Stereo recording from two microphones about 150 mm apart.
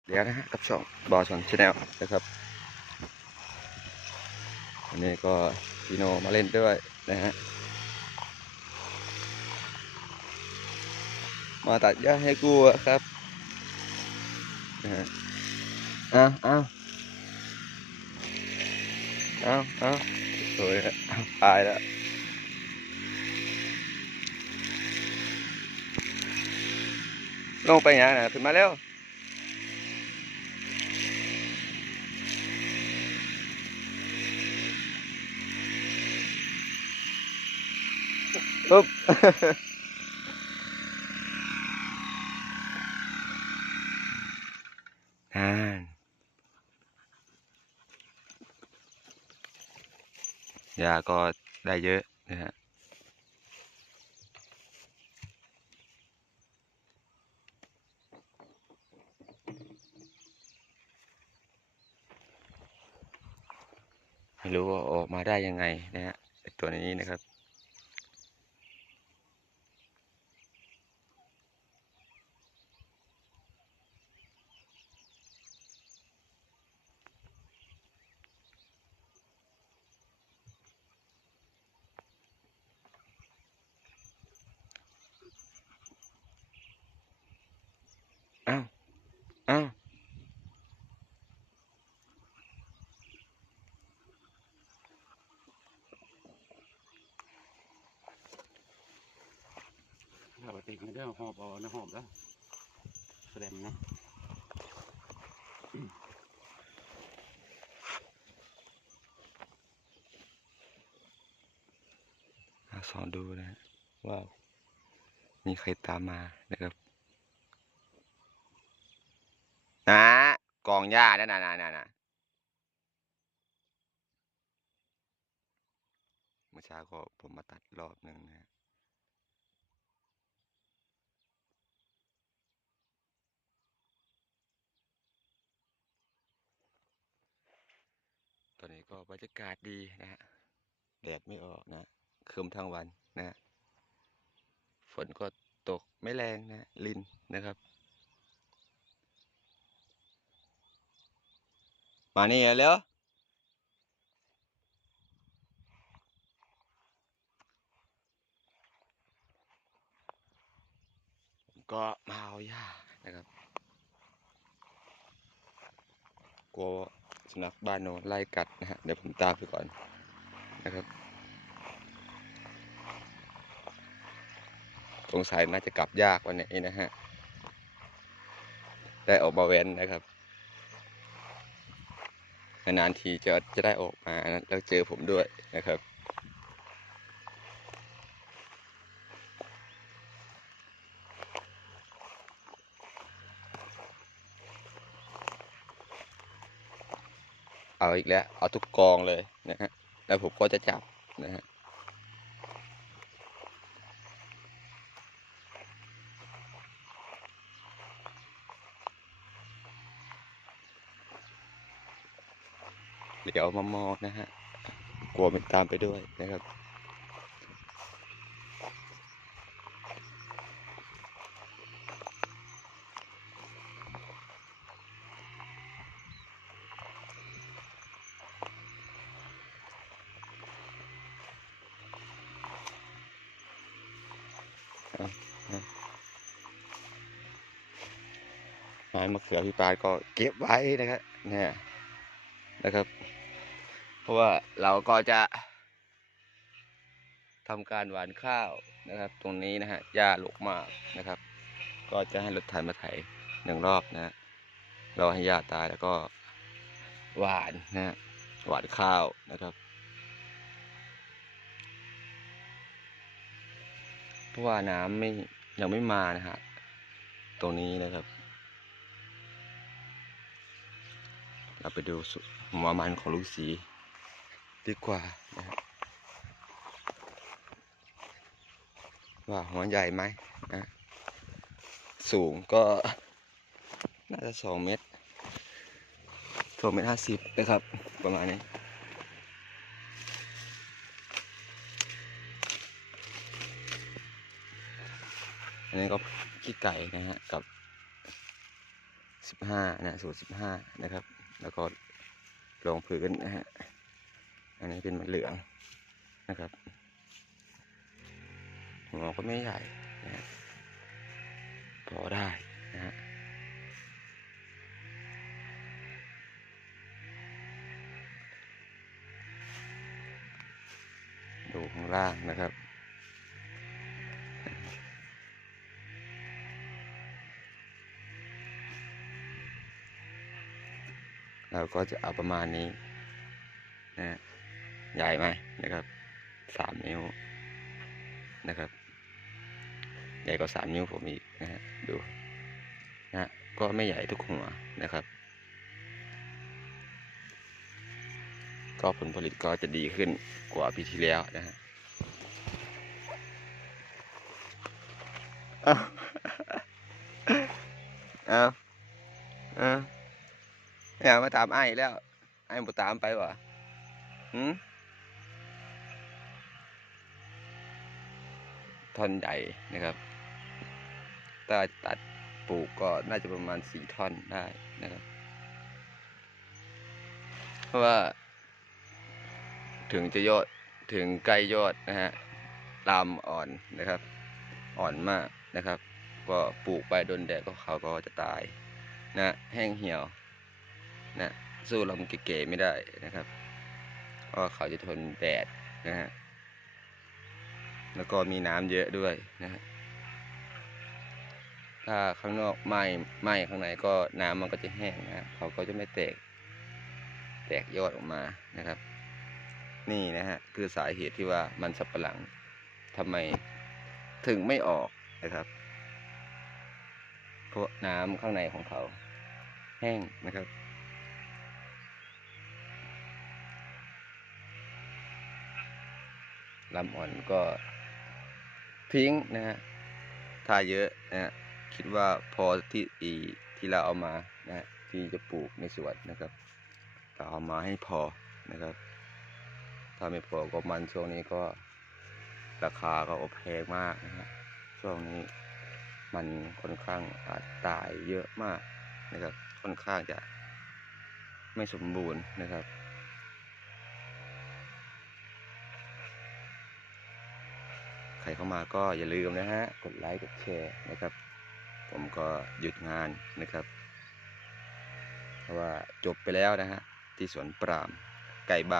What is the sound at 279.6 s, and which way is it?
Speech, 25° left (ahead or behind).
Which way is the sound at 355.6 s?
20° left (ahead or behind).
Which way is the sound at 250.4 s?
25° left (ahead or behind).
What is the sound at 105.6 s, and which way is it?
Dog, 15° left (ahead or behind).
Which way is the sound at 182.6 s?
35° left (ahead or behind).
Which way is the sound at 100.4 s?
15° right (ahead or behind).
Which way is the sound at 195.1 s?
10° left (ahead or behind).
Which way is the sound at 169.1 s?
45° left (ahead or behind).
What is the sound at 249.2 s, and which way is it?
Speech, 5° right (ahead or behind).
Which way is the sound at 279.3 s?
35° left (ahead or behind).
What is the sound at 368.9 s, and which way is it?
Speech, 15° left (ahead or behind).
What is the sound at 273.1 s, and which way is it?
Speech, 60° left (ahead or behind).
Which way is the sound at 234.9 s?
25° left (ahead or behind).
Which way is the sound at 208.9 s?
10° left (ahead or behind).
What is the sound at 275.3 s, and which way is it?
Speech, centre (ahead or behind).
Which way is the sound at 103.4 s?
5° left (ahead or behind).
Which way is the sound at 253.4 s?
35° left (ahead or behind).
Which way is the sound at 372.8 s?
15° left (ahead or behind).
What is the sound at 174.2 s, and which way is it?
Frog, 65° right (ahead or behind).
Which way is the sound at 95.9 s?
40° right (ahead or behind).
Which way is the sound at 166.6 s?
40° left (ahead or behind).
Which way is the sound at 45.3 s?
10° left (ahead or behind).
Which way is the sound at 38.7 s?
20° left (ahead or behind).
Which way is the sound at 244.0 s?
Centre (ahead or behind).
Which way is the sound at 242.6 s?
40° left (ahead or behind).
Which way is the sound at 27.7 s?
10° left (ahead or behind).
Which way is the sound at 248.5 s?
30° right (ahead or behind).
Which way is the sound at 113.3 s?
10° left (ahead or behind).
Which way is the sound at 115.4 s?
25° left (ahead or behind).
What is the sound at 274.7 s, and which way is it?
Speech, 25° left (ahead or behind).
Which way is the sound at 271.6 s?
25° left (ahead or behind).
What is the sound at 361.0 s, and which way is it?
Speech, 20° left (ahead or behind).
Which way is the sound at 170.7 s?
20° left (ahead or behind).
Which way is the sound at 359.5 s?
20° left (ahead or behind).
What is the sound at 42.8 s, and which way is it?
Vehicle, centre (ahead or behind).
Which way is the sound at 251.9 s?
40° left (ahead or behind).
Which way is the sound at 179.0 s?
30° left (ahead or behind).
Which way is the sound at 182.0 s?
15° left (ahead or behind).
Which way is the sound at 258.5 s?
40° left (ahead or behind).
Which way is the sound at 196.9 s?
15° left (ahead or behind).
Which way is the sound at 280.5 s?
30° left (ahead or behind).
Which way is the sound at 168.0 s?
30° left (ahead or behind).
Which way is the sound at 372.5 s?
10° right (ahead or behind).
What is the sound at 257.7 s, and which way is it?
Speech, 20° left (ahead or behind).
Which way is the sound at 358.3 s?
25° left (ahead or behind).